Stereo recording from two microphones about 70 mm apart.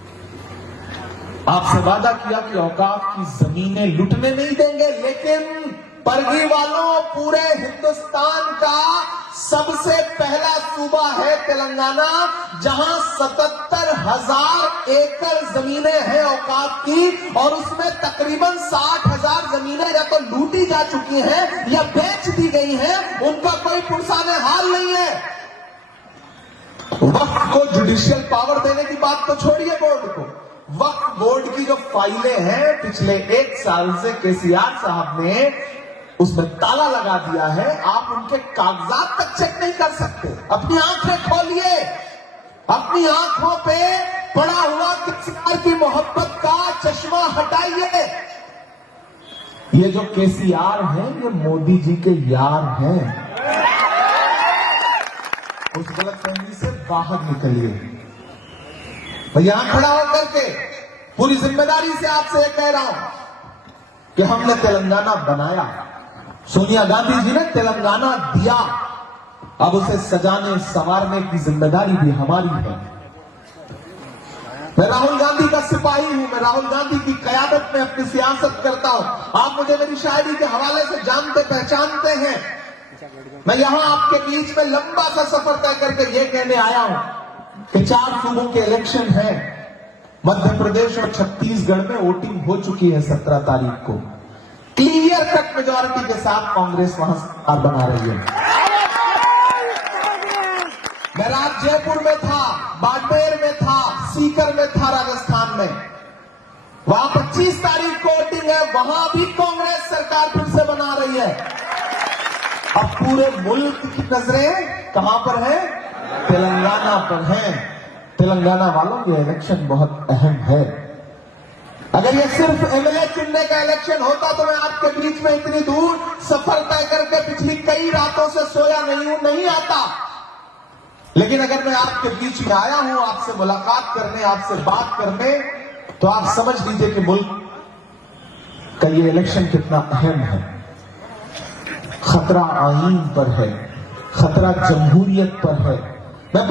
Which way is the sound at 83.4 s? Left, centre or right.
Left.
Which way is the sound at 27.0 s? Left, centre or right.
Left.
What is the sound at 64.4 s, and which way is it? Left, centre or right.
A man's voice, left.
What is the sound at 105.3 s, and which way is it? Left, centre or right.
Speech, left.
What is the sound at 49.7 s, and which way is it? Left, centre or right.
A man's voice, left.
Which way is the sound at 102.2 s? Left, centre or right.
Left.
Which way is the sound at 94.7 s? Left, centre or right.
Left.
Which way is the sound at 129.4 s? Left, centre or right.
Left.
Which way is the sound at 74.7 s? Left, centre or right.
Left.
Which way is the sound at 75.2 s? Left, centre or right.
Left.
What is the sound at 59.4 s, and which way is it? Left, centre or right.
A man's voice, left.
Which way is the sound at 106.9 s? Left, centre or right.
Left.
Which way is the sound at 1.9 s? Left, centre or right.
Left.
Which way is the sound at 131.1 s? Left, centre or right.
Left.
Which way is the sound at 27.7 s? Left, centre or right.
Left.